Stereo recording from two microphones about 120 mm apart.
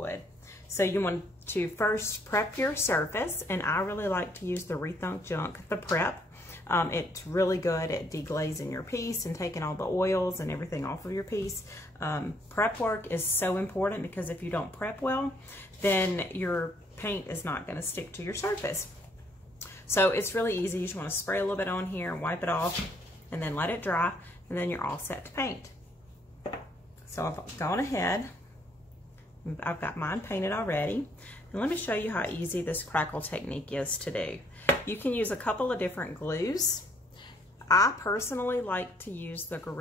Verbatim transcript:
wood. So you want to first prep your surface, and I really like to use the Rethunk Junk, the prep. Um, it's really good at deglazing your piece and taking all the oils and everything off of your piece. Um, prep work is so important because if you don't prep well, then your paint is not going to stick to your surface. So it's really easy. You just want to spray a little bit on here and wipe it off and then let it dry, and then you're all set to paint. So I've gone ahead. I've got mine painted already. And let me show you how easy this crackle technique is to do. You can use a couple of different glues. I personally like to use the Gorilla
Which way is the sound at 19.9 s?
20° left (ahead or behind).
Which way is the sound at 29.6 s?
15° left (ahead or behind).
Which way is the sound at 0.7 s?
20° left (ahead or behind).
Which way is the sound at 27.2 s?
25° left (ahead or behind).